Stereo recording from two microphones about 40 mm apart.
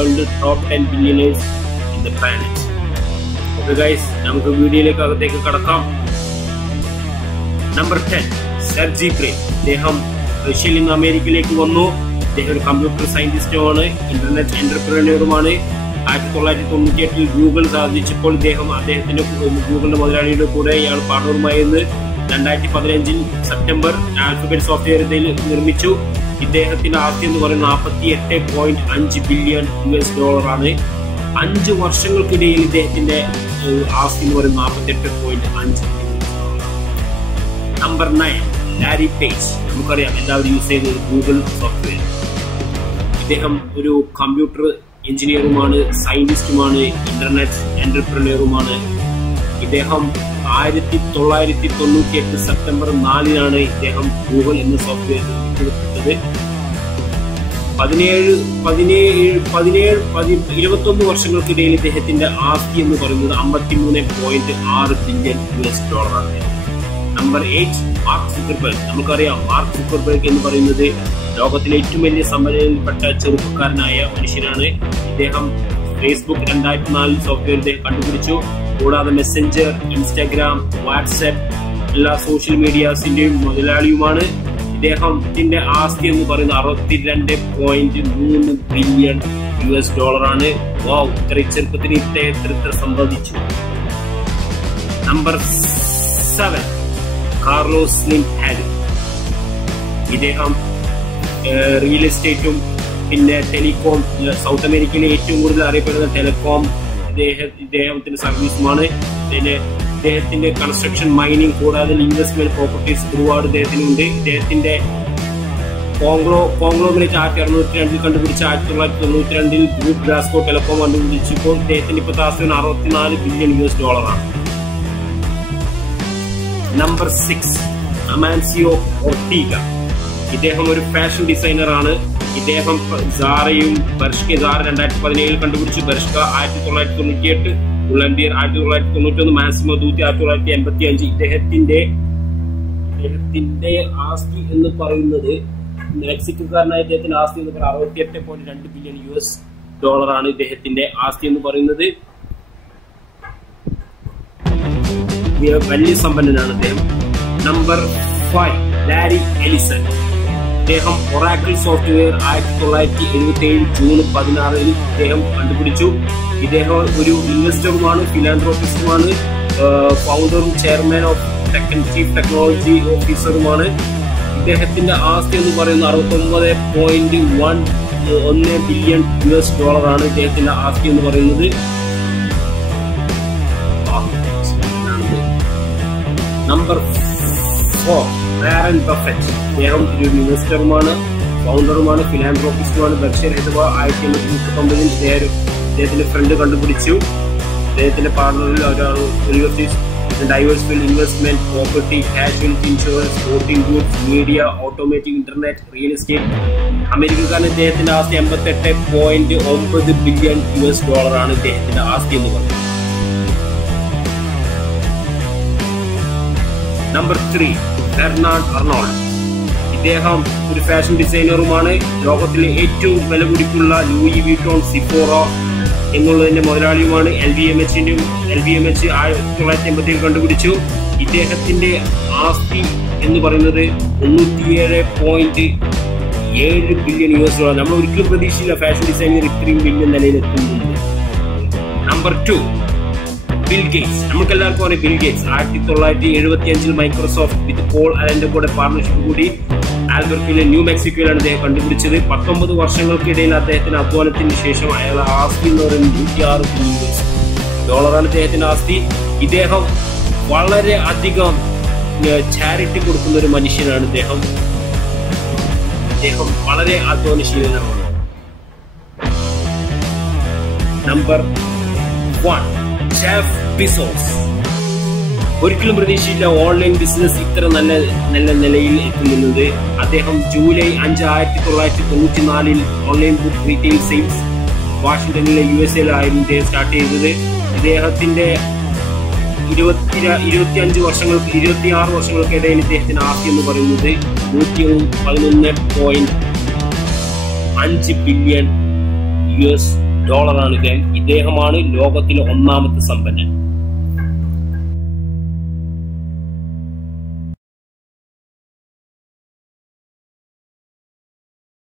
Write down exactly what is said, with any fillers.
on the top ten billionaires in the planet. Okay guys, നമുക്ക് വീഡിയോയിലേക്ക് അകത്തേക്ക് കടക്കാം. Number ten, Sergey Brin. അദ്ദേഹം റഷ്യയിൽ നിന്ന് അമേരിക്കയിലേക്ക് വന്നു. അദ്ദേഹം ഒരു കമ്പ്യൂട്ടർ സയന്റിസ്റ്റുമാണ്, ഇന്റർനെറ്റ് എന്റർപ്രനറുമാണ്. ആയിരത്തി തൊള്ളായിരത്തി തൊണ്ണൂറ്റി എട്ടിൽ ഗൂഗിൾ സ്ഥാപിച്ചപ്പോൾ ഇദ്ദേഹം അദ്ദേഹത്തിന്റെ ഗൂഗിളിന്റെ മുതലാളിയുടെ കൂടെ ഇയാൾ പാർട്ണറുമായിരുന്നു. രണ്ടായിരത്തി പതിനഞ്ചിൽ സെപ്റ്റംബർ ആൽഫബറ്റ് സോഫ്റ്റ്വെയർ നിർമ്മിച്ചു. ഇദ്ദേഹത്തിന്റെ ആസ്തി എന്ന് പറയുന്നത് നാൽപ്പത്തി എട്ട് പോയിന്റ് അഞ്ച് ബില്യൺ യു എസ് ഡോളറാണ്. അഞ്ച് വർഷങ്ങൾക്കിടയിൽ ഇദ്ദേഹത്തിന്റെ ആസ്തി എന്ന് പറയുന്നത് നാൽപ്പത്തി എട്ട് പോയിന്റ് അഞ്ച് നമ്പർ നയൻ, ലാരി പേജ്. നമുക്കറിയാം എല്ലാവരും യൂസ് ചെയ്യുന്നത് ഗൂഗിൾ സോഫ്റ്റ്വെയർ. ഇദ്ദേഹം ഒരു കമ്പ്യൂട്ടർ എഞ്ചിനീയറുമാണ്, സയന്റിസ്റ്റുമാണ്, ഇന്റർനെറ്റ് എന്റർപ്രനറുമാണ്. ഇദ്ദേഹം ആയിരത്തി തൊള്ളായിരത്തി തൊണ്ണൂറ്റി എട്ട് സെപ്റ്റംബർ നാലിനാണ് ഇദ്ദേഹം ഗൂഗിൾ എന്ന സോഫ്റ്റ്വെയർ വികസിപ്പിച്ചത്. പതിനേഴ് പതിനേഴ് പതിനേഴ് പതി ഇരുപത്തൊന്ന് വർഷങ്ങൾക്കിടയിൽ ഇദ്ദേഹത്തിന്റെ ആസ്തി എന്ന് പറയുന്നത് അമ്പത്തി മൂന്ന് പോയിന്റ് ആറ് ബില്യൺ യു എസ് ഡോളറാണ്. Number eight, mark Zuckerberg. നമുക്കറിയാം മാർക്ക് സുക്കർബർഗ് എന്ന് പറയുന്നത് ലോകത്തിലെ ഏറ്റവും വലിയ സമ്പന്നയിൽപ്പെട്ട ചെറുപ്പക്കാരനായ മനുഷ്യനാണ്. ഇദ്ദേഹം ഫേസ്ബുക്ക് രണ്ടായിരത്തി നാലിൽ സോഫ്റ്റ്വെയർ ഇദ്ദേഹം കണ്ടുപിടിച്ചു. കൂടാതെ മെസ്സഞ്ചർ, ഇൻസ്റ്റാഗ്രാം, വാട്സ്ആപ്പ് എല്ലാ സോഷ്യൽ മീഡിയാസിന്റെയും മുതലാളിയുമാണ്. ഇദ്ദേഹത്തിന്റെ ആസ്തി എന്ന് പറയുന്നത് അറുപത്തിരണ്ട് പോയിന്റ് മൂന്ന് ബില്യൺ യു എസ് ഡോളറാണ്. വാവ്, ഇത്ര ചെറുപ്പത്തിന് ഇത്ര സമ്പാദിച്ചു. Number seven, Carlos slim Harry. ഇദ്ദേഹം റിയൽ എസ്റ്റേറ്റും പിന്നെ ടെലികോം, സൗത്ത് അമേരിക്കയിലെ ഏറ്റവും കൂടുതൽ അറിയപ്പെടുന്ന ടെലികോം ഇദ്ദേഹം ഇദ്ദേഹത്തിന്റെ സർവീസുമാണ്. പിന്നെ ഇദ്ദേഹത്തിന്റെ കൺസ്ട്രക്ഷൻ, മൈനിങ് കൂടാതെ ഇൻവെസ്റ്റ്മെന്റ് പ്രോപ്പർട്ടീസ് ഒരുപാട് ഇദ്ദേഹത്തിനുണ്ട്. ഇദ്ദേഹത്തിന്റെ കോൺഗ്രോ കോൺഗ്ലോമറേറ്റ് ആയിരത്തി അറുന്നൂറ്റി രണ്ടിൽ കണ്ടുപിടിച്ച ആയിരത്തി തൊള്ളായിരത്തി തൊണ്ണൂറ്റി രണ്ടിൽ ഗ്രൂപ്പ് ഗ്ലാസ്കോ ടെലികോം കണ്ടുപിടിച്ചപ്പോൾ ഇദ്ദേഹത്തിന്റെ ഇപ്പോഴത്തെ ആസ്തി അറുപത്തിനാല് ബില്യൺ യു എസ് ഡോളറാണ്. Number six, അമാൻസിയോ ഓർട്ടിഗ. ഇദ്ദേഹം ഒരു ഫാഷൻ ഡിസൈനർ ആണ്. ഇദ്ദേഹം സാറയും ബർഷ്ക, സാറ രണ്ടായിരത്തി പതിനേഴിൽ കണ്ടുപിടിച്ചു, ബർഷ്ക ആയിരത്തി തൊള്ളായിരത്തി തൊണ്ണൂറ്റി എട്ട്, ഉള്ളംബിയർ ആയിരത്തി തൊള്ളായിരത്തി തൊണ്ണൂറ്റി ഒന്ന്, മാസിമോ ദൂത്തി ആയിരത്തി തൊള്ളായിരത്തി എൺപത്തി അഞ്ച്. ഇദ്ദേഹത്തിന്റെ ഇദ്ദേഹത്തിന്റെ ആസ്തി എന്ന് പറയുന്നത് മെക്സിക്കോക്കാരനായ ഇദ്ദേഹത്തിന്റെ ആസ്തി എന്ന് പറയുന്നത് അറുപത്തി എട്ട് പോയിന്റ് രണ്ട് ബില്യൺ യു എസ് ഡോളറാണ് ഇദ്ദേഹത്തിന്റെ ആസ്തി എന്ന് പറയുന്നത്. വലിയ സമ്പന്നനാണ് അദ്ദേഹം. Number five, Larry Ellison. അദ്ദേഹം ഒറാക്കിൾ സോഫ്റ്റ്വെയർ ആയിരത്തി തൊള്ളായിരത്തി എഴുപത്തി ഏഴ് ജൂൺ പതിനാറിൽ ഇദ്ദേഹം കണ്ടുപിടിച്ചു. ഇദ്ദേഹം ഒരു ഇൻവെസ്റ്ററുമാണ്, ഫിലാന്ത്രോപ്പിസ്റ്റുമാണ്, ഫൗണ്ടറും ചെയർമാൻ ഓഫ് ചീഫ് ടെക്നോളജി ഓഫീസറുമാണ്. ഇദ്ദേഹത്തിന്റെ ആസ്തി എന്ന് പറയുന്നത് അറുപത്തൊമ്പത് പോയിന്റ് വൺ ഒന്ന് ബില്യൺ യു എസ് ഡോളറാണ് ഇദ്ദേഹത്തിന്റെ ആസ്തി എന്ന് പറയുന്നത്. Number four, Warren Buffett. അദ്ദേഹം ഒരു ഇൻവെസ്റ്ററുമാണ്, ഫൗണ്ടറുമാണ്, ഫിലാന്ത്രോപ്പിസ്റ്റുമാണ്. ബർക്ഷയർ ഹെത്ത്വേ ആയിരത്തി എണ്ണൂറ്റി മുപ്പത്തി ഒമ്പതിൽ ഇദ്ദേഹത്തിന്റെ ഫ്രണ്ട് കണ്ടുപിടിച്ചു. അദ്ദേഹത്തിന്റെ പാർട്ണറിൽ ഒരാൾ diversified investment, property, casualty insurance, sporting goods, media, automatic, internet, real estate. അമേരിക്കക്കാരൻ ഇദ്ദേഹത്തിന്റെ ആസ്തി എൺപത്തി എട്ട് പോയിന്റ് ഒമ്പത് ബില്യൺ യു എസ് ഡോളറാണ് ഇദ്ദേഹത്തിന്റെ ആസ്തി എന്ന് പറയുന്നത്. Number three, Bernard Arnold. ഇദ്ദേഹം ഒരു ഫാഷൻ ഡിസൈനറുമാണ്. ലോകത്തിലെ ഏറ്റവും വില പിടിപ്പുള്ള ലൂയി വിറ്റോൺ, സിഫോറ എന്നുള്ളതിന്റെ മുതലാളിയുമാണ്. L V M എച്ചിന്റെയും L V M H ആയിരത്തി തൊള്ളായിരത്തി എൺപത്തി ഏഴ് കണ്ടുപിടിച്ചു. ഇദ്ദേഹത്തിന്റെ ആസ്തി എന്ന് പറയുന്നത് തൊണ്ണൂറ്റിയേഴ് പോയിന്റ് ഏഴ് ബില്യൺ യു എസ് ഡോളർ. നമ്മൾ ഒരിക്കലും പ്രതീക്ഷയില്ല ഫാഷൻ ഡിസൈനർ ഇത്രയും ബില്യൺ നിലയിൽ എത്തുന്നുണ്ട്. Number two, bill Gates. നമുക്ക് എല്ലാവർക്കും അറിയാം ബിൽ ഗേറ്റ്സ് ആയിരത്തി തൊള്ളായിരത്തി എഴുപത്തി അഞ്ചിൽ മൈക്രോസോഫ്റ്റ് വിത്ത് പോൾ അലന്റെ കൂടെ പാർട്ണർഷിപ്പ് കൂടി ആൽബർട്ടിലെ ന്യൂ മെക്സിക്കോയിലാണ് അദ്ദേഹം കണ്ടുപിടിച്ചത്. പത്തൊമ്പത് വർഷങ്ങൾക്കിടയിൽ അദ്ദേഹത്തിന്റെ അധ്വാനത്തിന് ശേഷം അയാളുടെ ആസ്തി എന്ന് പറയുന്നത് നൂറ്റി ആറ് ബില്യൺ ഡോളറാണ് ഇദ്ദേഹത്തിന്റെ ആസ്തി. ഇദ്ദേഹം വളരെ അധികം ചാരിറ്റി കൊടുക്കുന്ന ഒരു മനുഷ്യനാണ്. ഇദ്ദേഹം ഇദ്ദേഹം വളരെ അധ്വാനശീലനാണ്. Number one, Jeff Bezos. ഒരിക്കലും പ്രതീക്ഷിച്ചില്ല ഓൺലൈൻ ബിസിനസ് ഇത്ര നല്ല നല്ല നിലയിൽ എത്തുന്നത്. അദ്ദേഹം ജൂലൈ അഞ്ച് ആയിരത്തി തൊള്ളായിരത്തി തൊണ്ണൂറ്റി നാലിൽ online book retail sales വാഷിംഗ്ടണിലെ U S എയിലായിരുന്നു ഇദ്ദേഹം സ്റ്റാർട്ട് ചെയ്തത്. ഇദ്ദേഹത്തിന്റെ ഇരുപത്തി ഇരുപത്തി അഞ്ച് വർഷങ്ങൾക്ക് ഇരുപത്തി ആറ് വർഷങ്ങൾക്കിടയിൽ ഇദ്ദേഹത്തിന്റെ ആസ്തി എന്ന് പറയുന്നത് നൂറ്റി പതിനൊന്ന് പോയിന്റ് അഞ്ച് ബില്യൺ യു എസ് ഡോളറാണ്. ഇദ്ദേഹം ഇദ്ദേഹമാണ് ലോകത്തിലെ ഒന്നാമത്തെ സമ്പന്നൻ.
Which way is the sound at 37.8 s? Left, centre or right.
Right.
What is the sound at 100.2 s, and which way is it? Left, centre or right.
Speech, right.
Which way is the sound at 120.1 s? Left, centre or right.
Right.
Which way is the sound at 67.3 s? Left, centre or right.
Right.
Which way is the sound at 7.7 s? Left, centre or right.
Right.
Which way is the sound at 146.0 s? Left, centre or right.
Right.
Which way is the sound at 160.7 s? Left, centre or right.
Right.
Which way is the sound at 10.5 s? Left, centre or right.
Right.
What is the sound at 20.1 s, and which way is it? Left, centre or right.
Speech, right.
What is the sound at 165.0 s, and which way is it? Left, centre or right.
Music, right.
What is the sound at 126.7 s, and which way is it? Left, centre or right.
Speech, right.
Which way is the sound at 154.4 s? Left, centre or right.
Centre.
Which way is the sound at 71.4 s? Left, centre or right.
Right.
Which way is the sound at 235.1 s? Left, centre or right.
Right.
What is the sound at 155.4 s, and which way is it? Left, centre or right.
Speech, right.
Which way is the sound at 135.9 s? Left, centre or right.
Right.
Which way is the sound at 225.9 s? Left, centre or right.
Right.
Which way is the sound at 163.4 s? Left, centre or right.
Right.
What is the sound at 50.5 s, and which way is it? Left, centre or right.
Speech, right.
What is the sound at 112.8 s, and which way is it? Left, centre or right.
Speech, right.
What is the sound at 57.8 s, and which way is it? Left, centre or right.
Speech, right.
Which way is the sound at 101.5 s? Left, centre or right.
Right.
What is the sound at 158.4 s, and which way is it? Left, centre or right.
Speech, right.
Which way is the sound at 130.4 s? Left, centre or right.
Right.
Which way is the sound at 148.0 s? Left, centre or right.
Right.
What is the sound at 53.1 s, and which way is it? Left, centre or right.
Speech, right.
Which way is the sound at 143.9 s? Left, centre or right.
Right.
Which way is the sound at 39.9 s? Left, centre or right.
Right.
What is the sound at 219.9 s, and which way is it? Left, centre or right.
Speech, right.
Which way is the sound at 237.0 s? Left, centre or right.
Right.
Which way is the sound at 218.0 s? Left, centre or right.
Right.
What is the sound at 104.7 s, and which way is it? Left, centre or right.
Speech, right.